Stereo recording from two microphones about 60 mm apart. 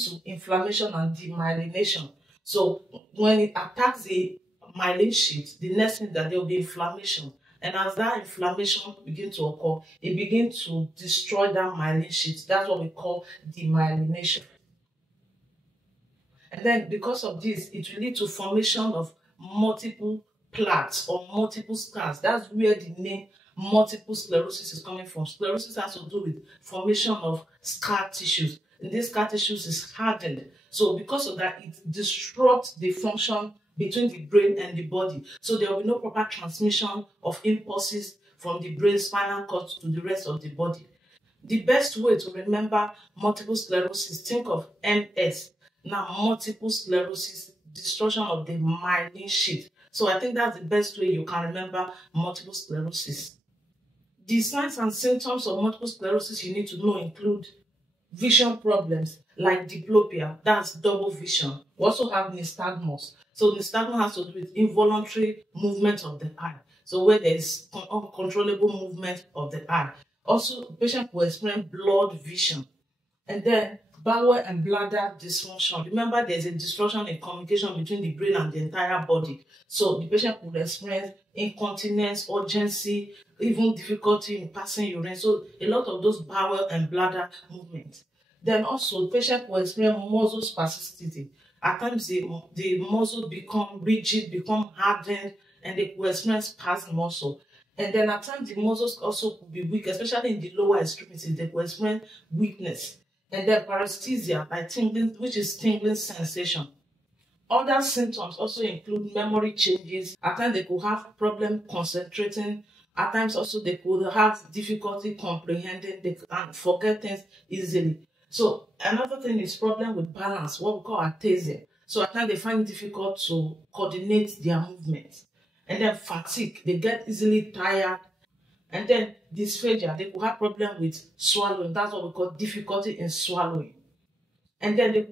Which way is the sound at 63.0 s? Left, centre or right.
Centre.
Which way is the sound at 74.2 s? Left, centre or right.
Right.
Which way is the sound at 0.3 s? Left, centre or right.
Centre.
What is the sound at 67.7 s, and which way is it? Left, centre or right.
A man's voice, centre.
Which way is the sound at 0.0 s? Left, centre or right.
Centre.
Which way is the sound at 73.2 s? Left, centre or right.
Centre.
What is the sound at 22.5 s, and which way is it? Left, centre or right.
Speech, centre.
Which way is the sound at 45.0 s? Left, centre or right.
Centre.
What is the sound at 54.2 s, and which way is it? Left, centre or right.
Speech, centre.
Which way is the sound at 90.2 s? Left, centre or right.
Centre.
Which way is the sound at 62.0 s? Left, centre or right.
Centre.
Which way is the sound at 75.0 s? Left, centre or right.
Centre.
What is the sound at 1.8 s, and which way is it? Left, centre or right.
Speech, centre.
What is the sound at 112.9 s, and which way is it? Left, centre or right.
Speech, centre.